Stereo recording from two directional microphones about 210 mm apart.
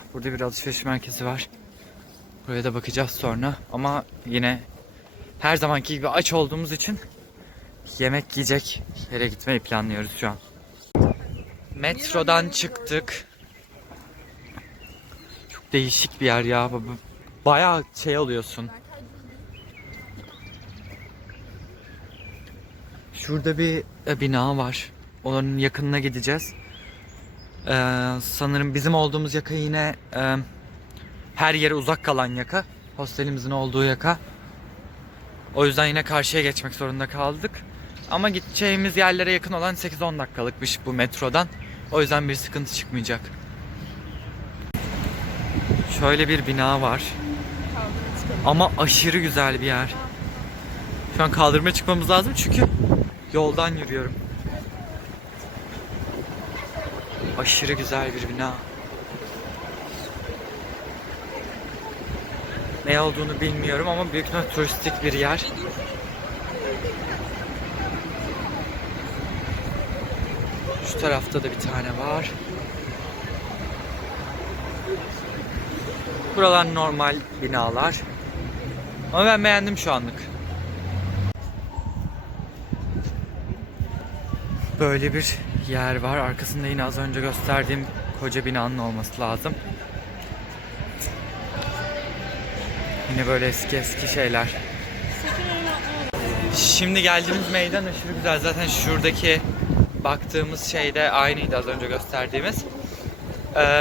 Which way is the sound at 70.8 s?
Centre (ahead or behind).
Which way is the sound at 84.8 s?
10° right (ahead or behind).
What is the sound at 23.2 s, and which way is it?
Speech, 15° right (ahead or behind).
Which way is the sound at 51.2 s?
5° right (ahead or behind).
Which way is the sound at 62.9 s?
10° right (ahead or behind).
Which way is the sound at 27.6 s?
5° right (ahead or behind).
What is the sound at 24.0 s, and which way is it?
Speech, centre (ahead or behind).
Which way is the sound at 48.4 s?
10° right (ahead or behind).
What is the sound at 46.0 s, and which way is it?
Speech, 5° right (ahead or behind).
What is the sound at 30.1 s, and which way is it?
Speech, 5° right (ahead or behind).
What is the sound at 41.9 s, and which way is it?
Speech, centre (ahead or behind).